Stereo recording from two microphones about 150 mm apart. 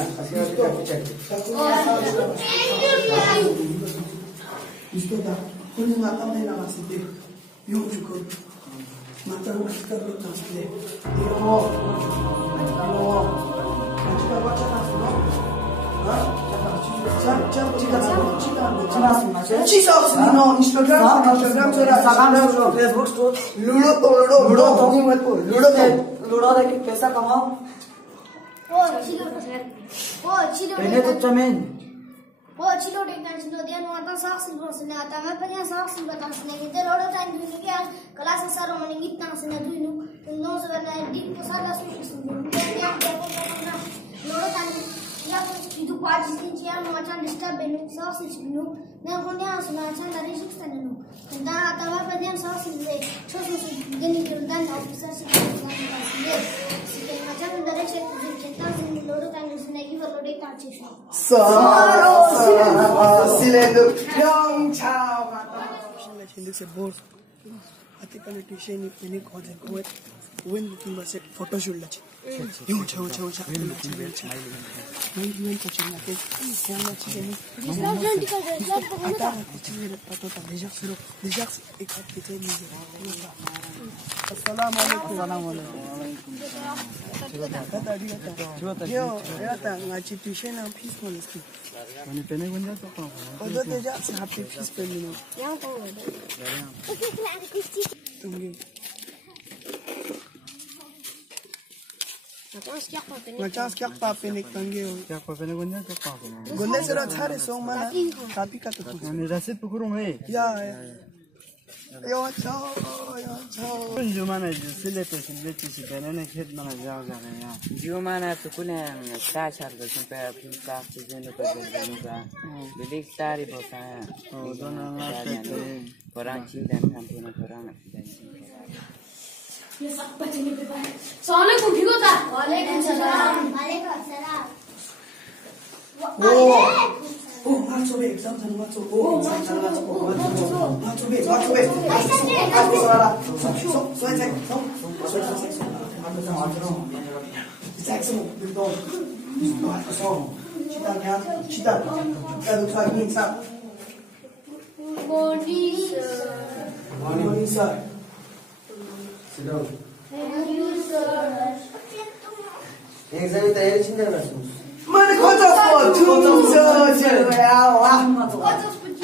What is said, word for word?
Istoda, kung yung mata may nakasiti, yung chukod, mata mo kasi karot na sila. Tino mo, tino mo, chika ba chaka suno? Ha? Chaka, chaka, chika suno, chika suno. Chisa suno, Instagram, Instagram, Instagram, Facebook, ludo तो ludo, ludo तो नहीं मत बोल, ludo तो ludo देख पैसा कमाओ। ओ चिलो ओ चिलो पहले तो चमेन ओ चिलो देखना चिलो दिया नौता साख सिल्वर से आता मैं पहले साख सिल्वर तक से लेके जब लोडो टाइम दूँ कि आज क्लास में सारों में इतना से न दूँ तो नौ से बना डीप को सारा सुन सुन क्या देखो देखो लोडो टाइम या itu pagi sini ya macam disturb benu saus benu na kone asu na macam dari six tan nu da atama padiam saus le chosu gani kirdan officer se ye se macam dari check check tan lodo tan sini gi lodo ta check saro silendo yang chao kata hindi se board ati politician ini khoje koet when kimba se photo shoot la yo chao chao chao नहीं नहीं कुछ नहीं आते क्या ना चीज़ नहीं आता चीज़ पता था डिजाक सुनो डिजाक एक हाथ कितने नहीं है अस्सलाम वालेकुम वालेकुम कता डी कता यो याता ngaji tuition ang fees mo listi ani pene gunja to pa odo te ja happy fees pe mino yang ko tunggu macam sekian apa penik tangge sekian apa penik gunnya tu apa gunnya serah cari song mana tapi kata tu ini rasid pukurung hai ya yo chao yo chao kunju mana sile tu sile tu si pene ne khet mana jao jane ya jo mana tu kune sta char do sampai film class tu jene tu jene ka bilik tari bosa ya oh dono ngate orang cinta kampung orang ये सब बचने पे पाए सोने को ठीक होता वालेकुम सलाम वालेकुम सलाम ओ ओ मार चोबे एग्जाम था मार चो ओ मार चो मार चो मार चोबे मार चोबे आज को वाला सो सो ऐसे सो सो सो सो मार तो मार चो ऐसे सो बिल्डो मार सो चिता क्या चिता क्या तो था ये सब body body sir Sit down. Thank you, sir. Exam itu ayat cinta nggak sih? Mana kau tak tahu? Tuh, tuh, sir, sir, ya, wah,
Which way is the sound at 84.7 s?
Centre (ahead or behind).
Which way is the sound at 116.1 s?
25° right (ahead or behind).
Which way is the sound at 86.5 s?
5° right (ahead or behind).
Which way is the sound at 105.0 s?
Centre (ahead or behind).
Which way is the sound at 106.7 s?
20° right (ahead or behind).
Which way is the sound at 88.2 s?
5° right (ahead or behind).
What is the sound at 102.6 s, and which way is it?
Speech, 20° right (ahead or behind).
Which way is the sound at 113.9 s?
10° right (ahead or behind).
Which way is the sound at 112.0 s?
20° right (ahead or behind).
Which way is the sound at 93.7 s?
30° right (ahead or behind).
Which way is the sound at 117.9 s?
Centre (ahead or behind).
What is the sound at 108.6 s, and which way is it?
Speech, centre (ahead or behind).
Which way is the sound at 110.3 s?
15° right (ahead or behind).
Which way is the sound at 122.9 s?
Centre (ahead or behind).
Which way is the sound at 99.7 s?
30° right (ahead or behind).